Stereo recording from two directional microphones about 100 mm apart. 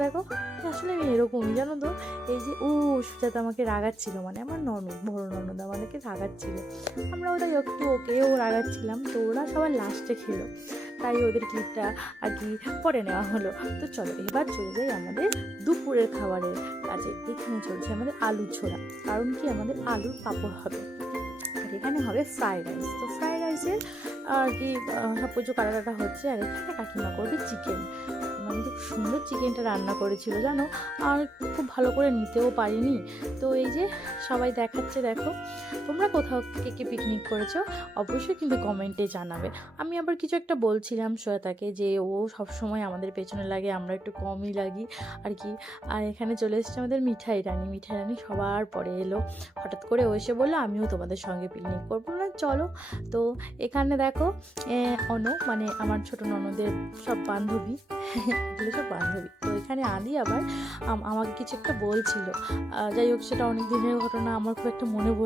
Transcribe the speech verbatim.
দেখো আসলে আমি এরকমই জানো তো, এই যে ও সুজাতা আমাকে রাগাচ্ছিল, মানে আমার ননদ বড় ননদ আমাদেরকে রাগাচ্ছিল, আমরা ওরা একটু ওকেও রাগাচ্ছিলাম, তো ওরা সবার লাস্টে খেলো, তাই ওদের ক্লিপটা আর কি পরে নেওয়া হলো। তো চলো এবার চলে যাই আমাদের দুপুরের খাবারের কাজে। এখানে চলছে আমাদের আলু ছোড়া, কারণ কি আমাদের আলুর পাঁপড় হবে, আর এখানে হবে ফ্রাইড রাইস। তো ফ্রাইড রাইসের আর কি সব কিছু কাটাকাটা হচ্ছে, আর এখানে কাকিমা করবে চিকেন, মানে খুব সুন্দর চিকেনটা রান্না করেছিল জানো, আর খুব ভালো করে নিতেও পারিনি। তো এই যে সবাই দেখাচ্ছে, দেখো তোমরা কোথাও কে কে পিকনিক করেছো অবশ্যই কিন্তু কমেন্টে জানাবে। আমি আবার কিছু একটা বলছিলাম শ্বেতাকে যে ও সবসময় আমাদের পেছনে লাগে, আমরা একটু কমই লাগি আর কি। আর এখানে চলে এসেছে আমাদের মিঠাই রানী, মিঠাই রানী সবার পরে এলো, হঠাৎ করে ও এসে বললো আমিও তোমাদের সঙ্গে পিকনিক করবো, না চলো। তো এখানে দেখো অনু মানে আমার ছোটো ননদের সব বান্ধবী, এগুলো সব বান্ধবী। তো এখানে আদি আবার আমাকে কিছু একটা বলছিল, যাই হোক সেটা অনেক দিনের ঘটনা, আমার খুব একটা মনে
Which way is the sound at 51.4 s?
20° right (ahead or behind).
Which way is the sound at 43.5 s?
5° right (ahead or behind).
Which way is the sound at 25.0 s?
15° right (ahead or behind).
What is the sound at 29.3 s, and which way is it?
Speech, 10° right (ahead or behind).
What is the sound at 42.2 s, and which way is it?
Music, centre (ahead or behind).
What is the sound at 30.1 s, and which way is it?
Music, 5° right (ahead or behind).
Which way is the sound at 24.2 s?
20° right (ahead or behind).